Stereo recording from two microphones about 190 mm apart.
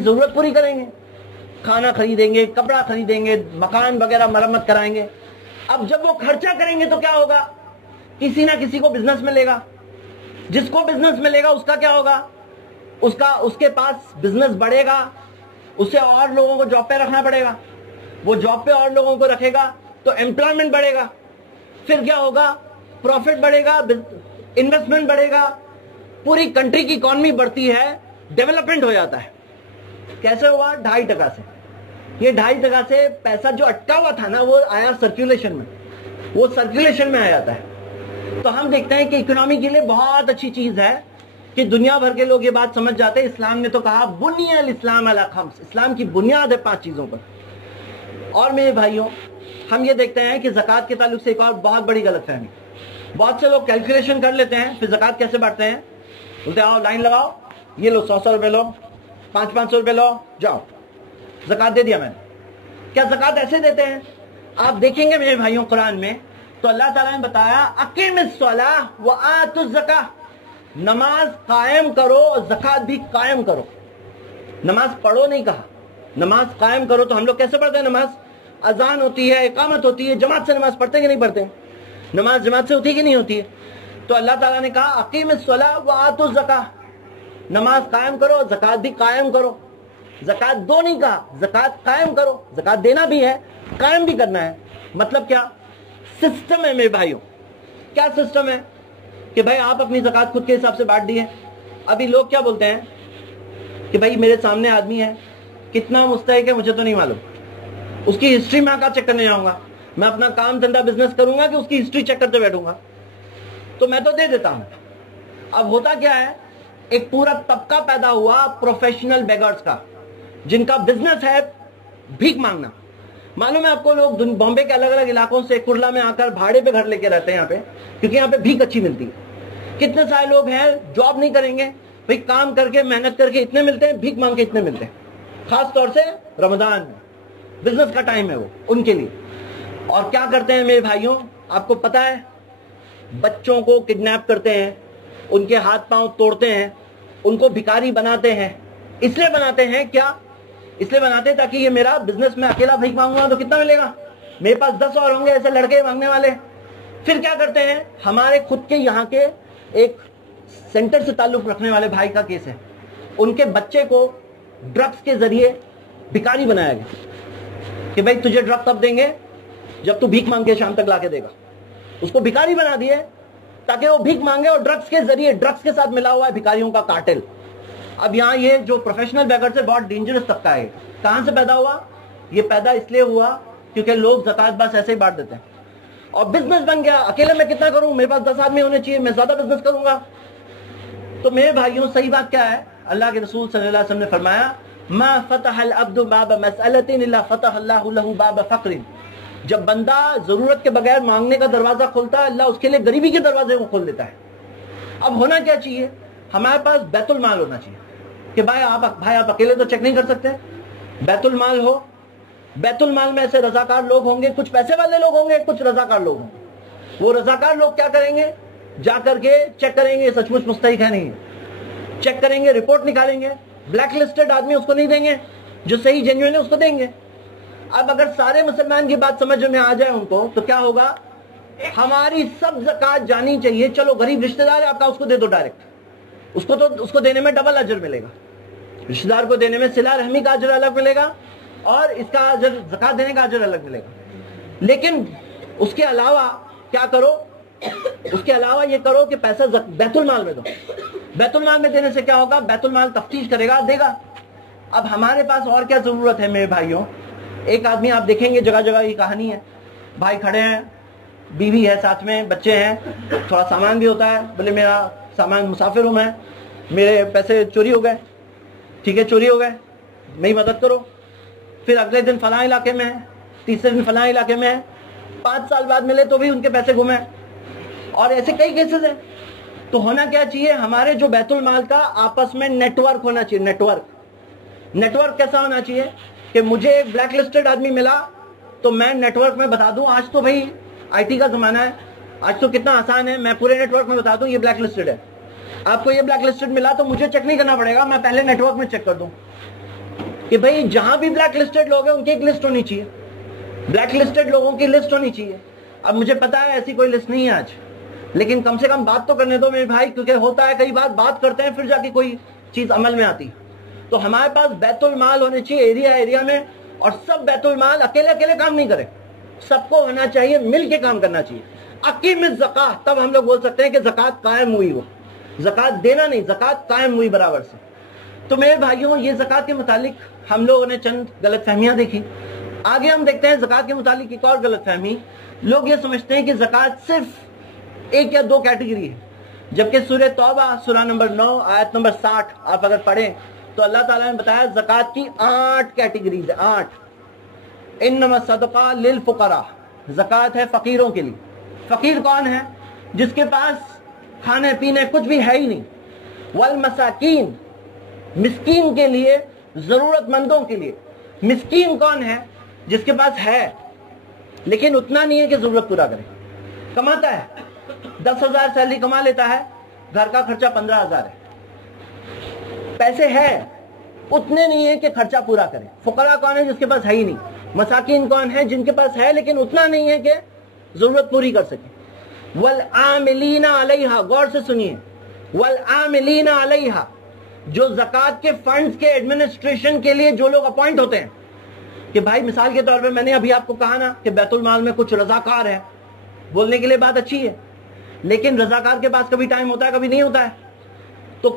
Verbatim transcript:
जरूरत पूरी करेंगे, खाना खरीदेंगे, कपड़ा खरीदेंगे, मकान वगैरह मरम्मत कराएंगे। अब जब वो खर्चा करेंगे तो क्या होगा, किसी ना किसी को बिजनेस मिलेगा, जिसको बिजनेस मिलेगा उसका क्या होगा, उसका उसके पास बिजनेस बढ़ेगा, उसे और लोगों को जॉब पे रखना पड़ेगा, वो जॉब पे और लोगों को रखेगा तो एम्प्लॉयमेंट बढ़ेगा, फिर क्या होगा, प्रॉफिट बढ़ेगा, इन्वेस्टमेंट बढ़ेगा, पूरी कंट्री की इकॉनमी बढ़ती है, डेवलपमेंट हो जाता है। कैसे हुआ, ढाई टका से। ये ढाई टका से पैसा जो अटका हुआ था ना वो आया सर्कुलेशन में, वो सर्कुलेशन में आ जाता है। तो हम देखते हैं कि इकोनॉमी के लिए बहुत अच्छी चीज है कि दुनिया भर के लोग ये बात समझ जाते हैं। इस्लाम ने तो कहा बुनियल इस्लाम अला खम्स, इस्लाम की बुनियाद है पांच चीजों पर। और मेरे भाइयों, हम ये देखते हैं कि ज़कात के ताल्लुक से एक और बहुत बड़ी गलतफहमी, बहुत से लोग कैलकुलेशन कर लेते हैं, फिर ज़कात कैसे बांटते हैं, बोलते आओ लाइन लगाओ, ये लो सौ सौ रुपए लो, पांच पांच सौ रुपए लो, जाओ ज़कात दे दिया मैंने। क्या ज़कात ऐसे देते हैं? आप देखेंगे मेरे भाइयों कुरान में तो अल्लाह ताला ने बताया अकीमिस्सलाह व आतुज़्ज़काह, नमाज कायम करो और ज़कात भी कायम करो। नमाज पढ़ो नहीं कहा, नमाज कायम करो। तो हम लोग कैसे पढ़ते हैं नमाज? अजान होती है, इकामत होती है, जमात से नमाज पढ़ते हैं कि नहीं पढ़ते? नमाज जमात से होती है कि नहीं होती है? तो अल्लाह ताला ने कहा अकीमिस्सलाह व आतुज़्ज़काह, नमाज कायम करो, ज़कात भी कायम करो। ज़कात दो नहीं कहा, ज़कात कायम करो। ज़कात देना भी है, कायम भी करना है। मतलब क्या सिस्टम है मेरे भाइयों? क्या सिस्टम है कि भाई आप अपनी ज़कात खुद के हिसाब से बांट दी है। अभी लोग क्या बोलते हैं कि भाई मेरे सामने आदमी है, कितना मुस्तहिक है मुझे तो नहीं मालूम, उसकी हिस्ट्री में क्या चेक करने जाऊंगा? मैं अपना काम धंधा बिजनेस करूंगा कि उसकी हिस्ट्री चेक करते बैठूंगा? तो मैं तो दे देता हूं। अब होता क्या है, एक पूरा तबका पैदा हुआ प्रोफेशनल बेगर्स का, जिनका बिजनेस है भीख मांगना। मालूम है आपको, लोग बॉम्बे के अलग अलग इलाकों से कुर्ला में आकर भाड़े पे घर लेके रहते हैं यहाँ पे, क्योंकि यहाँ पे भीख अच्छी मिलती है। कितने सारे लोग हैं जॉब नहीं करेंगे, भाई काम करके मेहनत करके इतने मिलते हैं, भीख मांग के इतने मिलते हैं। खास तौर से रमजान में बिजनेस का टाइम है वो उनके लिए। और क्या करते हैं मेरे भाइयों, आपको पता है, बच्चों को किडनैप करते हैं, उनके हाथ पांव तोड़ते हैं, उनको भिखारी बनाते हैं। इसलिए बनाते हैं क्या? इसलिए बनाते हैं ताकि ये मेरा बिजनेस में अकेला भीख मांगूंगा तो कितना मिलेगा, मेरे पास दस और होंगे ऐसे लड़के मांगने वाले। फिर क्या करते हैं, हमारे खुद के यहाँ के एक सेंटर से ताल्लुक रखने वाले भाई का केस है, उनके बच्चे को ड्रग्स के जरिए भिखारी बनाया गया कि भाई तुझे ड्रग तब देंगे जब तू भीख मांग के शाम तक लाके देगा। उसको भिखारी बना दिए ताकि वो भीख मांगे, और ड्रग्स के जरिए, ड्रग्स के साथ मिला हुआ है भिखारियों का कार्टेल। अब यहाँ ये जो प्रोफेशनल बेगर से बहुत डेंजरस तबका है, कहां से पैदा हुआ? ये पैदा इसलिए हुआ क्योंकि लोग ज़कात बस ऐसे ही बांट देते हैं, और बिजनेस बन गया। अकेले मैं कितना करूं, मेरे पास दस आदमी होने चाहिए, मैं ज्यादा बिजनेस करूंगा। तो मेरे भाइयों, सही बात क्या है? अल्लाह के रसूल सल्लल्लाहु अलैहि वसल्लम ने फरमाया मा फतहल अब्दु बाब मसअलतिन इल्ला फतहल्लाहु लहु बाब फक्रिन। जब बंदा जरूरत के बगैर मांगने का दरवाजा खोलता है, अल्लाह उसके लिए गरीबी के दरवाजे को खोल देता है। अब होना क्या चाहिए, हमारे पास बैतुल माल होना चाहिए कि भाई आप भाई आप अकेले तो चेक नहीं कर सकते, बैतुल माल हो, बैतुल माल में ऐसे रजाकार लोग होंगे, कुछ पैसे वाले लोग होंगे, कुछ रजाकार लोग होंगे। वो रजाकार लोग क्या करेंगे, जाकर के चेक करेंगे सचमुच मुस्तहिक है नहीं, चेक करेंगे, रिपोर्ट निकालेंगे, ब्लैक लिस्टेड आदमी उसको नहीं देंगे, जो सही जेन्युइन है उसको देंगे। अब अगर सारे मुसलमान की बात समझ में आ जाए उनको, तो क्या होगा, हमारी सब ज़कात जानी चाहिए। चलो गरीब रिश्तेदार है आपका, उसको दे दो डायरेक्ट, उसको तो उसको देने में डबल अजर मिलेगा, रिश्तेदार को देने में सिला रहमी का अजर अलग मिलेगा और इसका अजर ज़कात देने का अजर अलग मिलेगा। लेकिन उसके अलावा क्या करो, उसके अलावा ये करो कि पैसा बैतुल माल में दो। बैतुल माल में देने से क्या होगा, बैतुल माल तफ्तीश करेगा, देगा। अब हमारे पास और क्या जरूरत है मेरे भाइयों, एक आदमी आप देखेंगे जगह जगह ये कहानी है, भाई खड़े हैं, बीवी है साथ में, बच्चे हैं, थोड़ा सामान भी होता है, बोले मेरा सामान मुसाफिर हूं मैं, मेरे पैसे चोरी हो गए, ठीक है चोरी हो गए, मेरी मदद करो। फिर अगले दिन फलां इलाके में है, तीसरे दिन फलां इलाके में है, पाँच साल बाद मिले तो भी उनके पैसे घूमे, और ऐसे कई केसेस हैं। तो होना क्या चाहिए, हमारे जो बैतुल माल का आपस में नेटवर्क होना चाहिए। नेटवर्क नेटवर्क कैसा होना चाहिए कि मुझे एक ब्लैक लिस्टेड आदमी मिला तो मैं नेटवर्क में बता दूं, आज तो भाई आईटी का जमाना है, आज तो कितना आसान है, मैं पूरे नेटवर्क में बता दूं ये ब्लैक लिस्टेड है। आपको ये ब्लैक लिस्टेड मिला तो मुझे चेक नहीं करना पड़ेगा, मैं पहले नेटवर्क में चेक कर दूं कि भाई जहां भी ब्लैक लिस्टेड लोग हैं उनकी एक लिस्ट होनी चाहिए, ब्लैक लिस्टेड लोगों की लिस्ट होनी चाहिए। अब मुझे पता है ऐसी कोई लिस्ट नहीं है आज, लेकिन कम से कम बात तो करने दो मेरे भाई, क्योंकि होता है कई बार बात करते हैं फिर जाके कोई चीज अमल में आती। तो हमारे पास बैतुल माल होने चाहिए एरिया एरिया में, और सब बैतुल माल अकेले अकेले काम नहीं करे, सबको होना चाहिए, मिल के काम करना चाहिए। अकीम ज़कात, तब हम लोग बोल सकते हैं कि ज़कात कायम हुई, वो ज़कात देना नहीं, ज़कात कायम हुई बराबर से। तो मेरे भाइयों ये ज़कात के मुतालिक हम लोगों ने चंद गलत फहमियां देखी। आगे हम देखते हैं ज़कात के मुतालिक एक और गलत फहमी, लोग ये समझते हैं कि ज़कात सिर्फ एक या दो कैटेगरी है, जबकि सूरह तौबा सूरा नंबर नौ आयत नंबर साठ आप अगर पढ़ें तो अल्लाह ताला ने बताया ज़कात की आठ कैटेगरीज है, आठ। इन्नमा सदका लिल फुकरा, ज़कात है फकीरों के लिए। फकीर कौन है, जिसके पास खाने पीने कुछ भी है ही नहीं। वल मसाकीन, मिस्कीन के लिए, जरूरतमंदों के लिए। मिस्कीन कौन है, जिसके पास है लेकिन उतना नहीं है कि जरूरत पूरा करे, कमाता है, दस हजार सैलरी कमा लेता है, घर का खर्चा पंद्रह हजार है, पैसे है उतने नहीं है कि खर्चा पूरा करे। फुकरा कौन है, जिसके पास है ही नहीं। मसाकीन कौन है, जिनके पास है लेकिन उतना नहीं है कि जरूरत पूरी कर सके। वल आमिलीना अलैहा, गौर से सुनिए, वल आमिलीना अलैहा, जो ज़कात के फंड्स के एडमिनिस्ट्रेशन के लिए जो लोग अपॉइंट होते हैं, कि भाई मिसाल के तौर पे मैंने अभी आपको कहा ना कि बैतुल माल में कुछ रजाकार है, बोलने के लिए बात अच्छी है, लेकिन रजाकार के पास कभी टाइम होता है कभी नहीं होता है।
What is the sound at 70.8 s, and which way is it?
Speech, 60° left (ahead or behind).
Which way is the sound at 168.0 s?
60° left (ahead or behind).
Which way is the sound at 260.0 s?
65° left (ahead or behind).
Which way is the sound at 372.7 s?
60° left (ahead or behind).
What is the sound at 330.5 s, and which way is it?
A man's voice, 60° left (ahead or behind).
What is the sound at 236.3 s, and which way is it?
A woman's voice, 60° left (ahead or behind).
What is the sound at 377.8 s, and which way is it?
Speech, 65° left (ahead or behind).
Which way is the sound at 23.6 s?
65° left (ahead or behind).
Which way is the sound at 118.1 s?
60° left (ahead or behind).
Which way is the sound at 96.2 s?
65° left (ahead or behind).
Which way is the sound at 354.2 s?
60° left (ahead or behind).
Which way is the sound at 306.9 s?
60° left (ahead or behind).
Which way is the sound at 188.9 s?
60° left (ahead or behind).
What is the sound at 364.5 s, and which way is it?
A man's voice, 65° left (ahead or behind).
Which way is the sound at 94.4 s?
65° left (ahead or behind).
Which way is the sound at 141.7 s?
60° left (ahead or behind).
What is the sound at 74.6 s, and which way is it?
Speech, 60° left (ahead or behind).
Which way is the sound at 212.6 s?
60° left (ahead or behind).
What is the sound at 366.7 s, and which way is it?
A man's voice, 55° left (ahead or behind).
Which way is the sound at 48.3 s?
60° left (ahead or behind).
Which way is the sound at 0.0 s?
60° left (ahead or behind).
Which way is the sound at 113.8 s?
60° left (ahead or behind).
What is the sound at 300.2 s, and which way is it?
A man's voice, 60° left (ahead or behind).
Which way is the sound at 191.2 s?
55° left (ahead or behind).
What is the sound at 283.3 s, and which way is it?
A man's voice, 60° left (ahead or behind).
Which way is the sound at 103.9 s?
55° left (ahead or behind).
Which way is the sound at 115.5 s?
60° left (ahead or behind).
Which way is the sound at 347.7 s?
60° left (ahead or behind).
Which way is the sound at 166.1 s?
65° left (ahead or behind).